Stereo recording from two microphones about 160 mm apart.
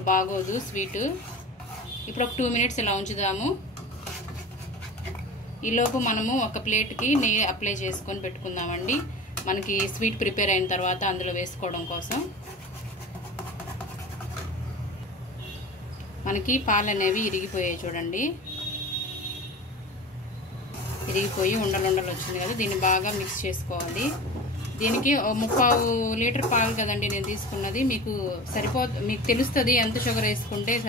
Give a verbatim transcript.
బాగోదు స్వీట్. ఇప్పుడు ఒక టూ మినిట్స్ ఇలా ఉంచుదాము. ఈలోపు మనము ఒక ప్లేట్కి నెయ్యి అప్లై చేసుకొని పెట్టుకుందామండి, మనకి స్వీట్ ప్రిపేర్ అయిన తర్వాత అందులో వేసుకోవడం కోసం. మనకి పాలు అనేవి ఇరిగిపోయాయి చూడండి, ఇరిగిపోయి ఉండలుండలు వచ్చింది కదా, దీన్ని బాగా మిక్స్ చేసుకోవాలి. దీనికి ముప్పావు లీటర్ పాలు కదండి నేను తీసుకున్నది, మీకు సరిపో మీకు తెలుస్తుంది ఎంత షుగర్ వేసుకుంటే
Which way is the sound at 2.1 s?
50° left (ahead or behind).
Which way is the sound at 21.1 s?
55° left (ahead or behind).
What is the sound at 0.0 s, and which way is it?
Speech, 55° left (ahead or behind).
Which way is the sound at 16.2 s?
55° left (ahead or behind).